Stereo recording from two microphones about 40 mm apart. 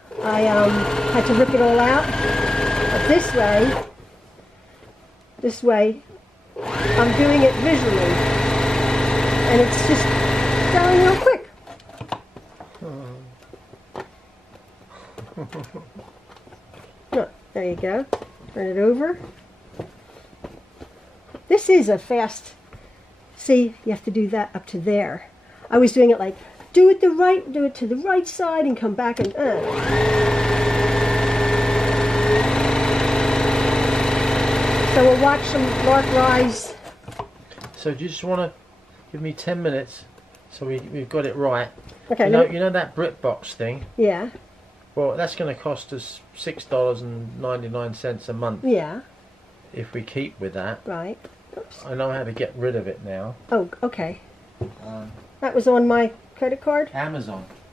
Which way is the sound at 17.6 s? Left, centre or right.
Left.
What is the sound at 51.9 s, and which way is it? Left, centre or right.
Speech, right.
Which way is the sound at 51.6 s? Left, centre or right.
Centre.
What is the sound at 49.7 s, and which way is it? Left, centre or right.
Speech, right.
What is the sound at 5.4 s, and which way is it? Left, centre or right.
Speech, left.